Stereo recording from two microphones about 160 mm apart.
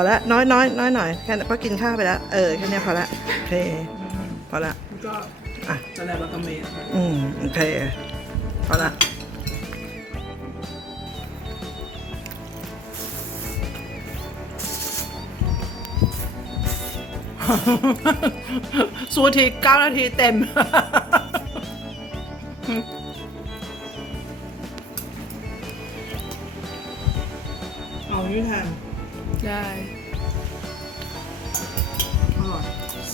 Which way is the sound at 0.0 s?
5° right (ahead or behind).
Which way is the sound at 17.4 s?
15° left (ahead or behind).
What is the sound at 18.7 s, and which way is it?
A woman's voice, 30° left (ahead or behind).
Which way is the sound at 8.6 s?
5° right (ahead or behind).